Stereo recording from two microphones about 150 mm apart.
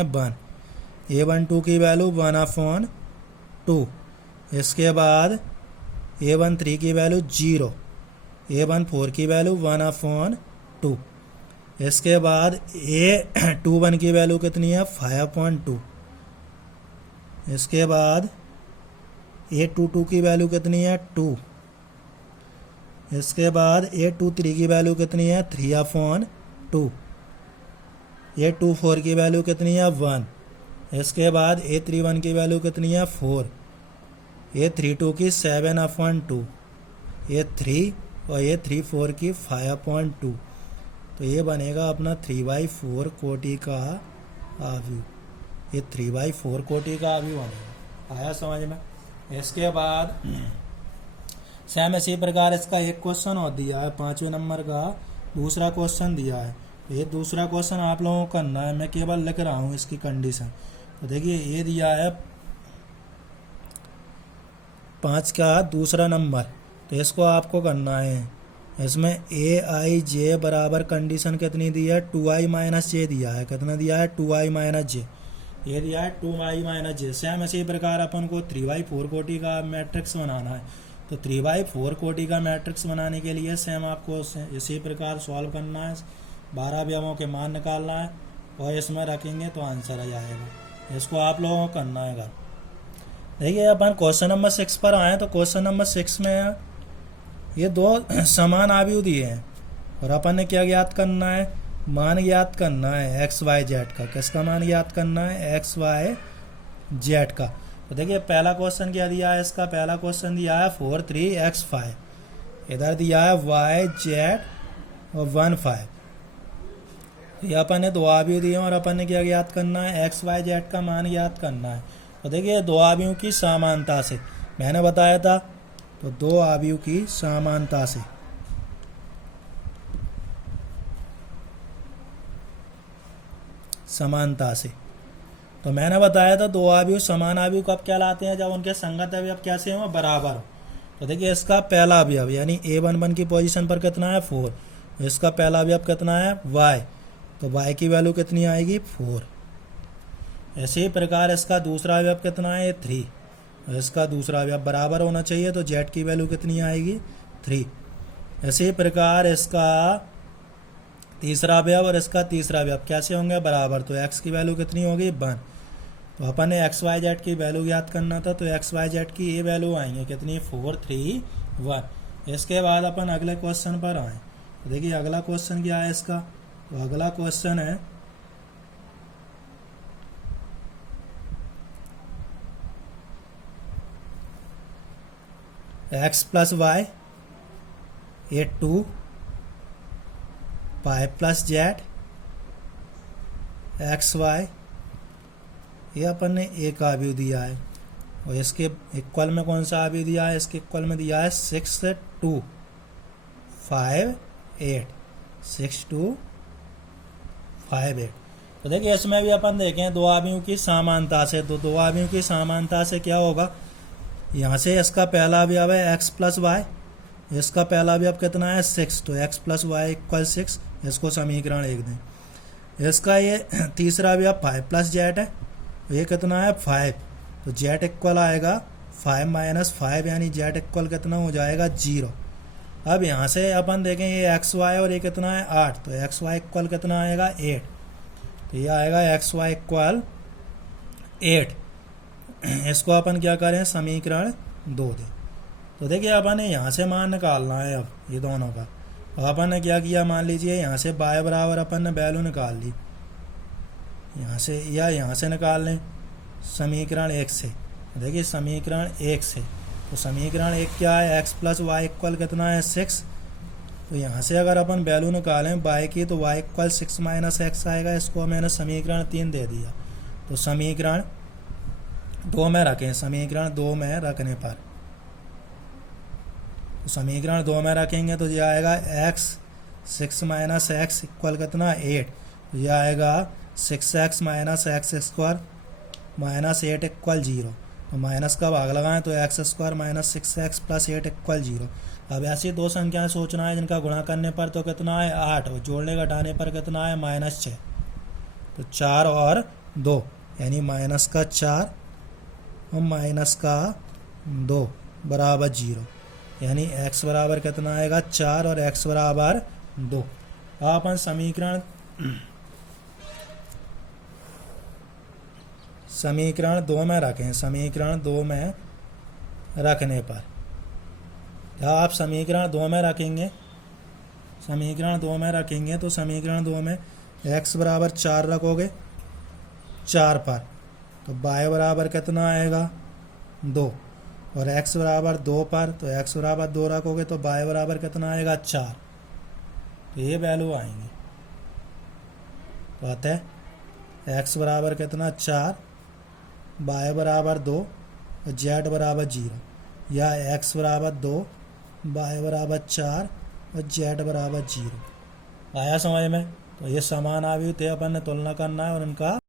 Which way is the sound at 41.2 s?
60° right (ahead or behind).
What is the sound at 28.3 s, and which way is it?
A man's voice, 50° right (ahead or behind).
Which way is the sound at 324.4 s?
50° right (ahead or behind).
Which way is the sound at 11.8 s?
60° right (ahead or behind).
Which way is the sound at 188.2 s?
60° right (ahead or behind).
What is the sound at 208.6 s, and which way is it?
A man's voice, 40° right (ahead or behind).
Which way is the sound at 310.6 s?
55° right (ahead or behind).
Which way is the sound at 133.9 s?
85° right.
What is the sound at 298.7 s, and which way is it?
A man's voice, 50° right (ahead or behind).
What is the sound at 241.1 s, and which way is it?
A man's voice, 55° right (ahead or behind).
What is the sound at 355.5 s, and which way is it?
Speech, 45° right (ahead or behind).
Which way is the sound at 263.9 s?
60° right (ahead or behind).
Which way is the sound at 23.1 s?
55° right (ahead or behind).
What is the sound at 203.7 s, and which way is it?
A man's voice, 60° right (ahead or behind).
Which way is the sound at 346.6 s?
55° right (ahead or behind).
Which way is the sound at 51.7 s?
35° right (ahead or behind).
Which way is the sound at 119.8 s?
50° right (ahead or behind).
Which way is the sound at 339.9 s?
45° right (ahead or behind).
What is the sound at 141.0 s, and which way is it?
Speech, 45° right (ahead or behind).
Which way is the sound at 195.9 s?
65° right (ahead or behind).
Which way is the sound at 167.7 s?
55° right (ahead or behind).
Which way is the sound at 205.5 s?
55° right (ahead or behind).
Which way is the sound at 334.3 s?
60° right (ahead or behind).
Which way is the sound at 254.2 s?
60° right (ahead or behind).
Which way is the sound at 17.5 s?
60° right (ahead or behind).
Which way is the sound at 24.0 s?
55° right (ahead or behind).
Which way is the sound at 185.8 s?
55° right (ahead or behind).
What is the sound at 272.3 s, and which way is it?
A man's voice, 60° right (ahead or behind).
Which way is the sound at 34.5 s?
60° right (ahead or behind).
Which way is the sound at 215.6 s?
65° right (ahead or behind).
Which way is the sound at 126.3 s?
75° right (ahead or behind).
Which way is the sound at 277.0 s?
60° right (ahead or behind).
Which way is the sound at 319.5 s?
55° right (ahead or behind).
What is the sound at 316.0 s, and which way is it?
Speech, 60° right (ahead or behind).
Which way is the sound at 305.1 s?
65° right (ahead or behind).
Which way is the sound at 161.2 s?
55° right (ahead or behind).